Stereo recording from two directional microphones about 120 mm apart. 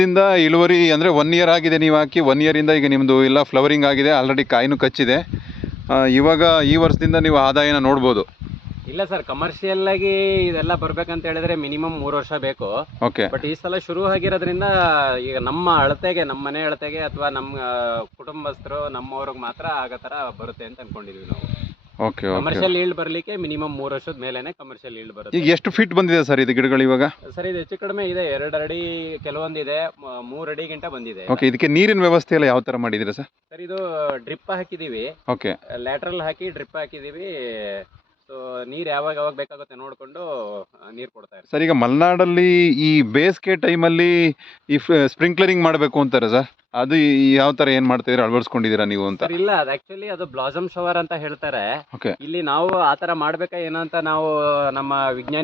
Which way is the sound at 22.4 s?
35° right (ahead or behind).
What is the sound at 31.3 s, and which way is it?
Speech, 10° right (ahead or behind).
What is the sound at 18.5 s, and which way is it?
Speech, 25° right (ahead or behind).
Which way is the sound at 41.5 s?
5° right (ahead or behind).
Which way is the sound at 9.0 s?
25° right (ahead or behind).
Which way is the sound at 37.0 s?
25° right (ahead or behind).